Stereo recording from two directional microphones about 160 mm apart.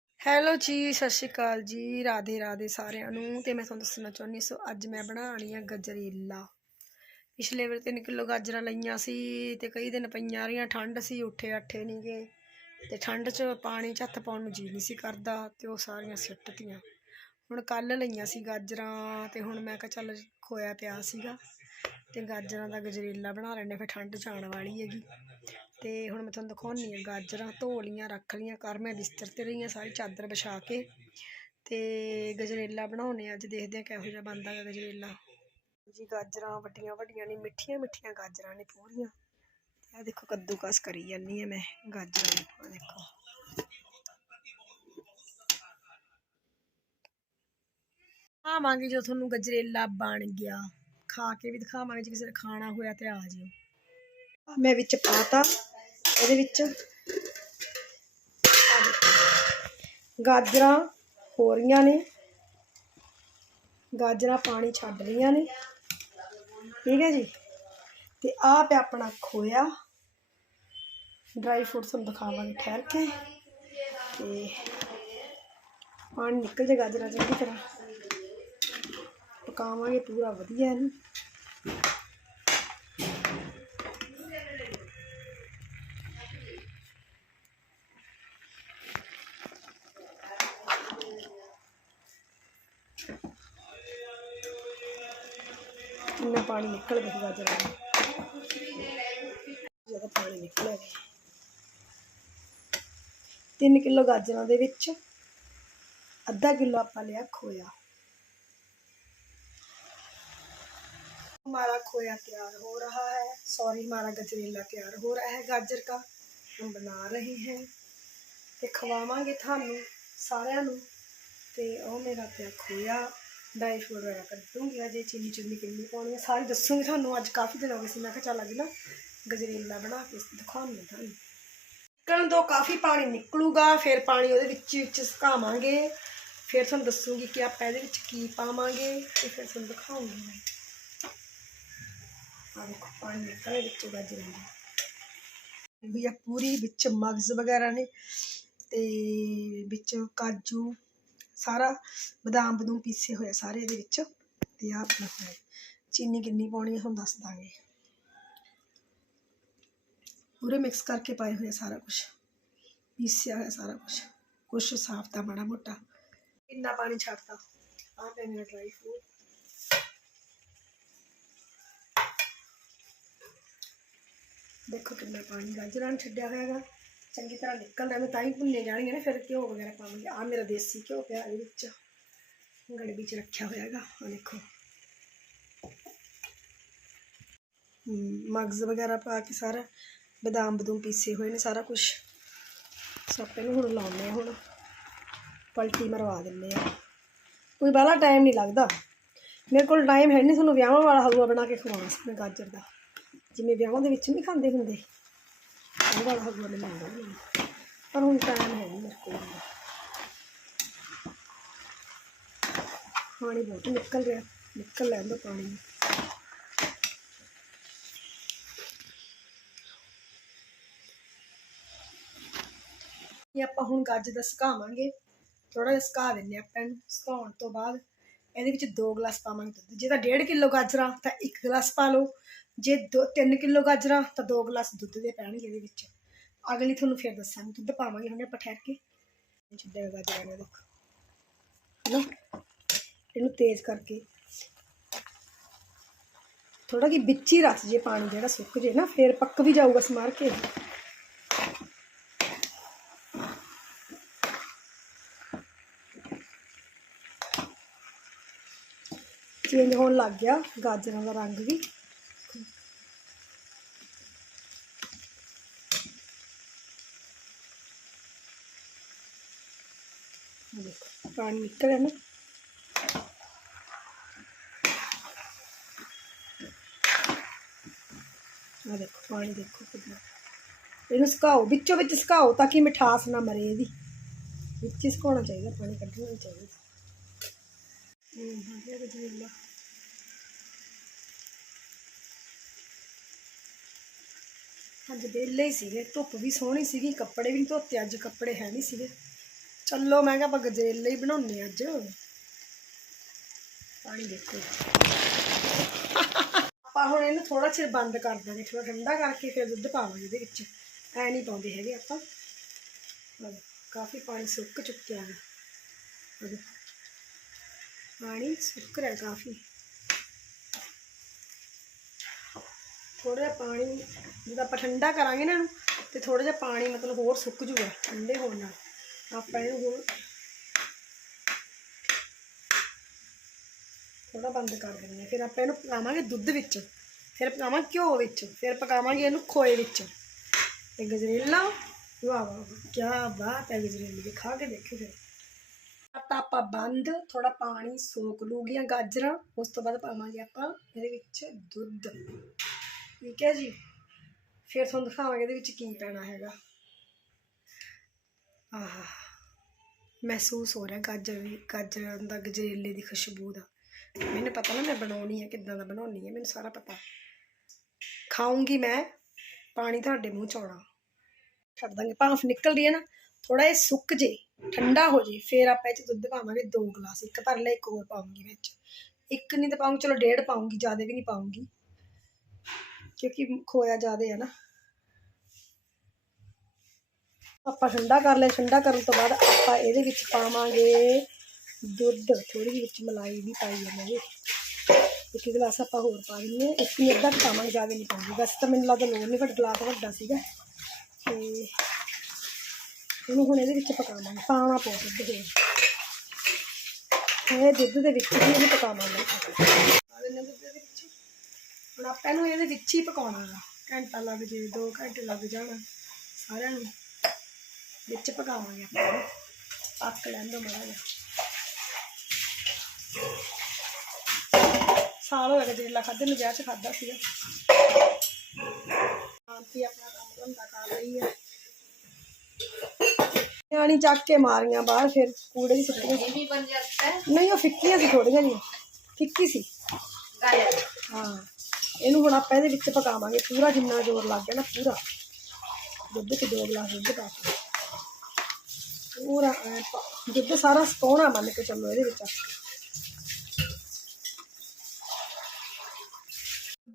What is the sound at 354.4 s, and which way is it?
Speech, 5° right (ahead or behind).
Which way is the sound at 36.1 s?
5° right (ahead or behind).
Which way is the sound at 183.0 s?
5° left (ahead or behind).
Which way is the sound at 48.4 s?
Centre (ahead or behind).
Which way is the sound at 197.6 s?
5° right (ahead or behind).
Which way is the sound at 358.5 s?
10° left (ahead or behind).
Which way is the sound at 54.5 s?
10° left (ahead or behind).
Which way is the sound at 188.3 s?
5° right (ahead or behind).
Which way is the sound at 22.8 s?
Centre (ahead or behind).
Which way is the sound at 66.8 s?
15° right (ahead or behind).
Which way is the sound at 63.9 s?
25° right (ahead or behind).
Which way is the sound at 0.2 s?
5° right (ahead or behind).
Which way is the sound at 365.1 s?
Centre (ahead or behind).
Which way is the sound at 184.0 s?
30° right (ahead or behind).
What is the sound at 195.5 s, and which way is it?
A woman's voice, 5° right (ahead or behind).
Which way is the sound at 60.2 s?
10° right (ahead or behind).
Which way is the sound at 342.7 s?
5° right (ahead or behind).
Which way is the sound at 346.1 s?
15° right (ahead or behind).